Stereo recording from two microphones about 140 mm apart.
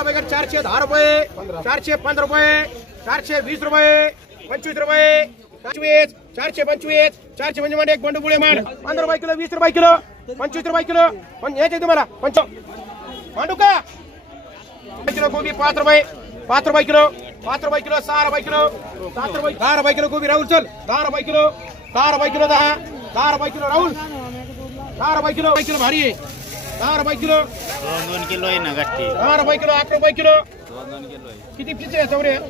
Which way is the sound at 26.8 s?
75° right (ahead or behind).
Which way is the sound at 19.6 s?
55° right (ahead or behind).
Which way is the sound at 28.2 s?
50° right (ahead or behind).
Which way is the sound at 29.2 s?
90° right.